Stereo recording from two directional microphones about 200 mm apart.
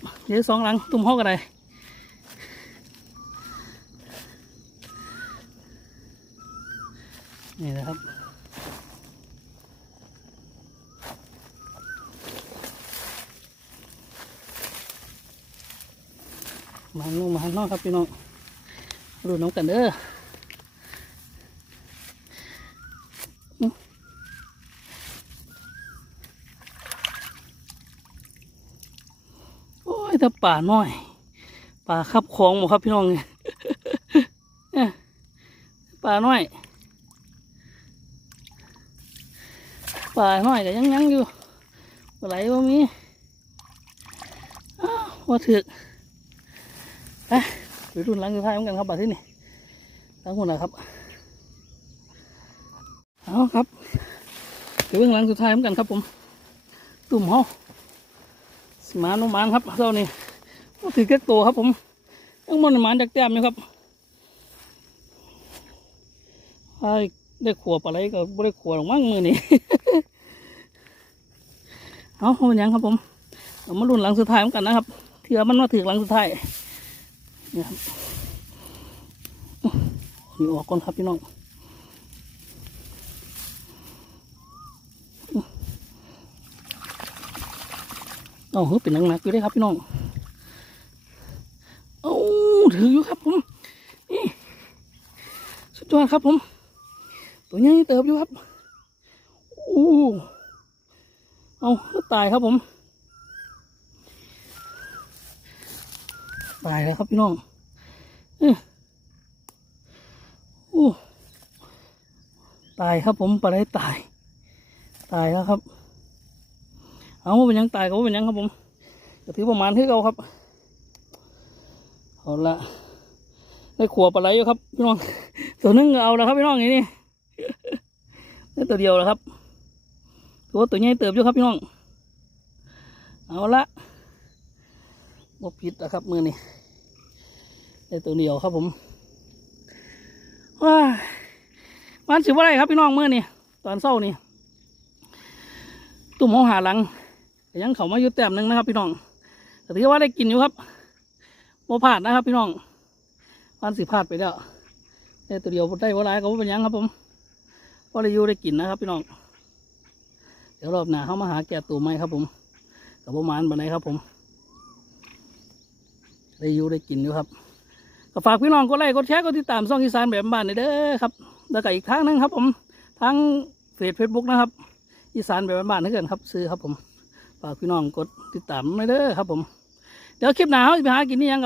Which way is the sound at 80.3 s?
5° left (ahead or behind).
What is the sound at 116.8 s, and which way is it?
Speech, 5° left (ahead or behind).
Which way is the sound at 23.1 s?
Centre (ahead or behind).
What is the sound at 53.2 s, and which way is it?
Speech, 10° left (ahead or behind).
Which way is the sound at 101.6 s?
10° left (ahead or behind).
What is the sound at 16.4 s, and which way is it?
Speech, 5° left (ahead or behind).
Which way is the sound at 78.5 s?
5° left (ahead or behind).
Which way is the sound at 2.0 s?
5° left (ahead or behind).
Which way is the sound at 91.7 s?
5° right (ahead or behind).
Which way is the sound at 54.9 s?
30° left (ahead or behind).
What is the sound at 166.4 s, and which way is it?
Speech, 20° left (ahead or behind).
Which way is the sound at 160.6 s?
20° left (ahead or behind).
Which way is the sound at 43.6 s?
Centre (ahead or behind).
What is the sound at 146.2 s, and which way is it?
Speech, 5° left (ahead or behind).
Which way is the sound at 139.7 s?
10° left (ahead or behind).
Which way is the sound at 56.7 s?
15° left (ahead or behind).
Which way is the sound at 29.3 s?
5° right (ahead or behind).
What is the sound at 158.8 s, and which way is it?
Speech, 5° left (ahead or behind).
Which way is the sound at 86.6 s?
5° right (ahead or behind).